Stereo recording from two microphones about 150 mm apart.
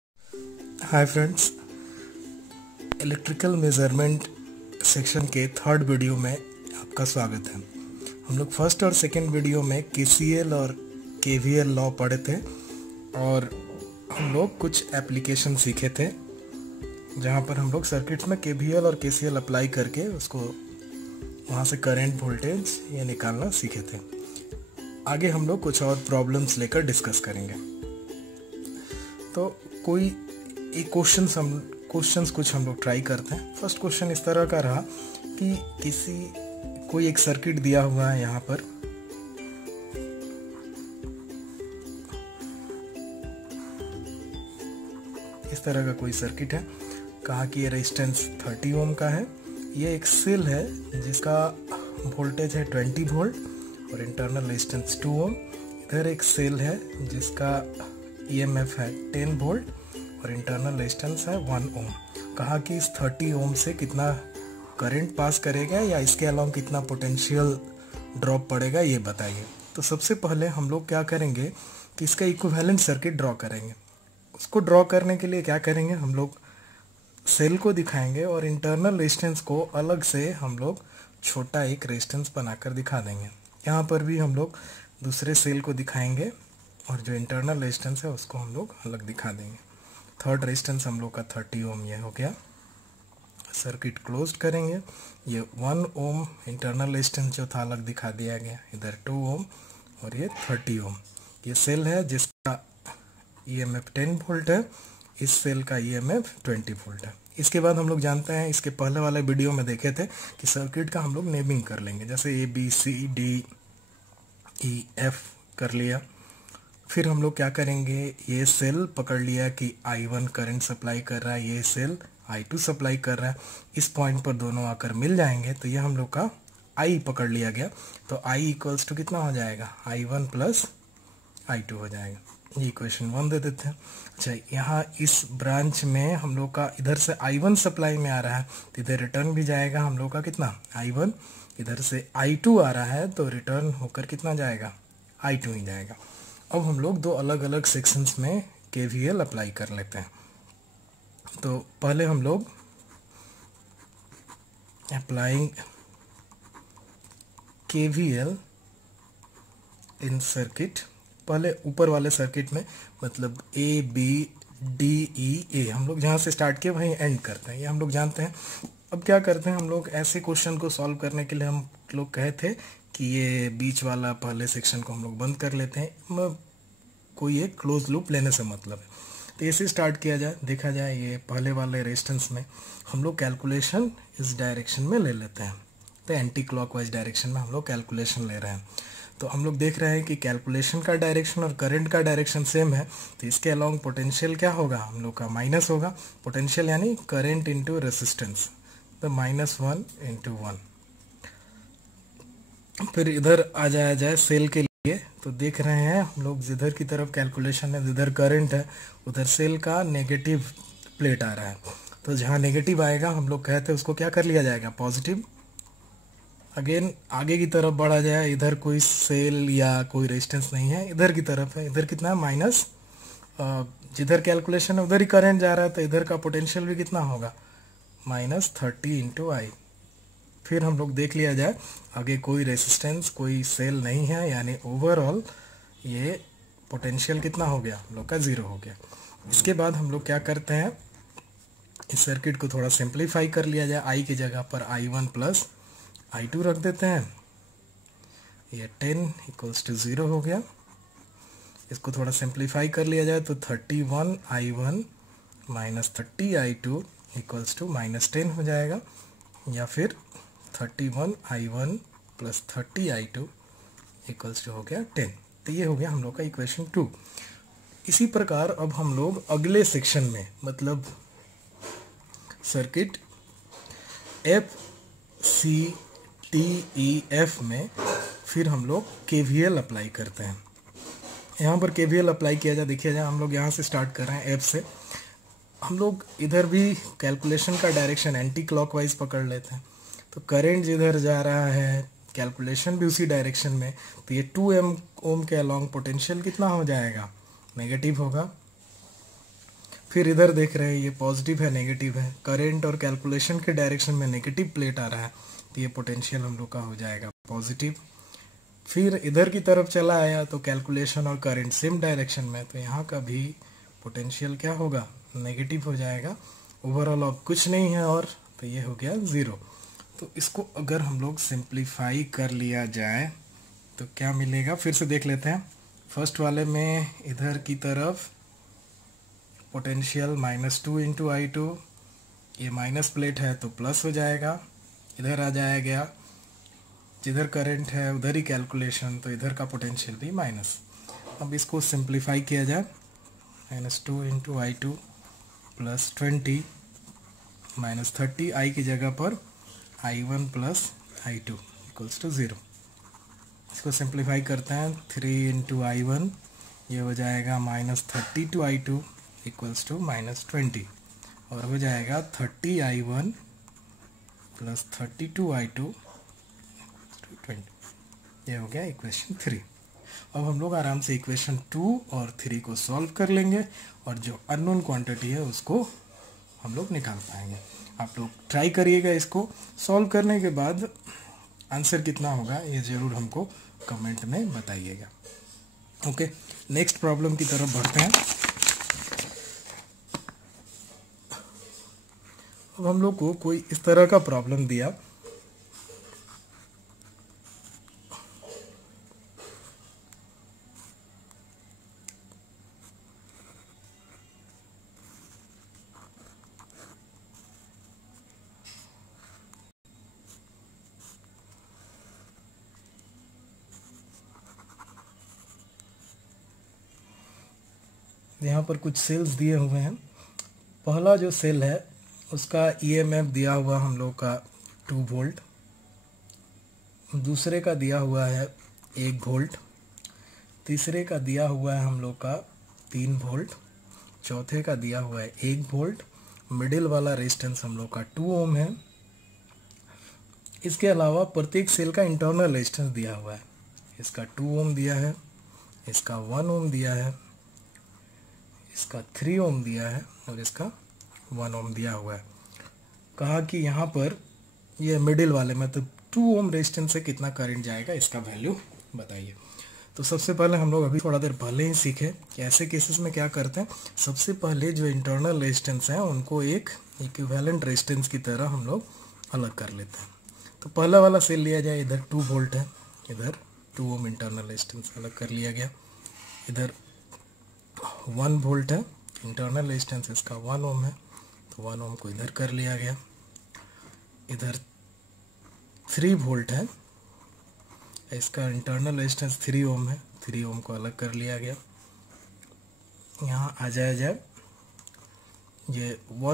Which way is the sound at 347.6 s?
25° right (ahead or behind).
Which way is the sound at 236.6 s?
20° right (ahead or behind).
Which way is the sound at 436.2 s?
20° right (ahead or behind).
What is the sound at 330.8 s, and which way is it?
Speech, 20° right (ahead or behind).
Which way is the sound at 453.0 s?
10° right (ahead or behind).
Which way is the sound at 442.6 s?
5° right (ahead or behind).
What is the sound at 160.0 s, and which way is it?
Speech, 20° right (ahead or behind).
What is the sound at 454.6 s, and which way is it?
Speech, 20° right (ahead or behind).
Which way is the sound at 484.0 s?
25° right (ahead or behind).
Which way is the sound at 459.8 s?
25° right (ahead or behind).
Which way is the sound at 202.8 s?
25° right (ahead or behind).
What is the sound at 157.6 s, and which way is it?
Speech, 20° right (ahead or behind).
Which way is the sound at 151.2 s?
20° right (ahead or behind).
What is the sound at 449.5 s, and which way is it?
Speech, 20° right (ahead or behind).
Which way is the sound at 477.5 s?
25° right (ahead or behind).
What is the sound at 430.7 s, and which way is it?
Speech, 5° right (ahead or behind).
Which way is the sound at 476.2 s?
25° right (ahead or behind).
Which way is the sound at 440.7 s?
Centre (ahead or behind).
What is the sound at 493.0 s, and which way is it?
Speech, 20° right (ahead or behind).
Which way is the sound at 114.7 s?
20° right (ahead or behind).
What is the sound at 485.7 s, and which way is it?
Speech, 25° right (ahead or behind).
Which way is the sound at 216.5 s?
20° right (ahead or behind).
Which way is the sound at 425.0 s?
10° right (ahead or behind).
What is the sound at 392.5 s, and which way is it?
Speech, 25° right (ahead or behind).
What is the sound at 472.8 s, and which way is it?
Speech, 25° right (ahead or behind).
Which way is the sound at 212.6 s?
20° right (ahead or behind).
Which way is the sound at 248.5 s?
25° right (ahead or behind).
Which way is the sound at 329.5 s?
20° right (ahead or behind).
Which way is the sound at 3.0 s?
20° right (ahead or behind).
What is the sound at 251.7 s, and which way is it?
Speech, 20° right (ahead or behind).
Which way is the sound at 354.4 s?
25° right (ahead or behind).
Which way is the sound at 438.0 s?
5° right (ahead or behind).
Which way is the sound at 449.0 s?
5° right (ahead or behind).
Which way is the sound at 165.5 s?
20° right (ahead or behind).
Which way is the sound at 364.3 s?
25° right (ahead or behind).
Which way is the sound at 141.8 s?
20° right (ahead or behind).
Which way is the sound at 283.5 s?
20° right (ahead or behind).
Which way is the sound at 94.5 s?
20° right (ahead or behind).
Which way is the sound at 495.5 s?
20° right (ahead or behind).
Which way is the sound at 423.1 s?
20° right (ahead or behind).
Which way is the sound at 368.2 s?
20° right (ahead or behind).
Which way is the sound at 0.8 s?
20° right (ahead or behind).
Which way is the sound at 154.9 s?
20° right (ahead or behind).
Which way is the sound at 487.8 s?
25° right (ahead or behind).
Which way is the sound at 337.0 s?
25° right (ahead or behind).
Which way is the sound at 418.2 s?
10° right (ahead or behind).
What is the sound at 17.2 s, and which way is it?
Speech, 25° right (ahead or behind).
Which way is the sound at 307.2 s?
30° right (ahead or behind).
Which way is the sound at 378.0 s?
25° right (ahead or behind).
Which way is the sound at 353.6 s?
25° right (ahead or behind).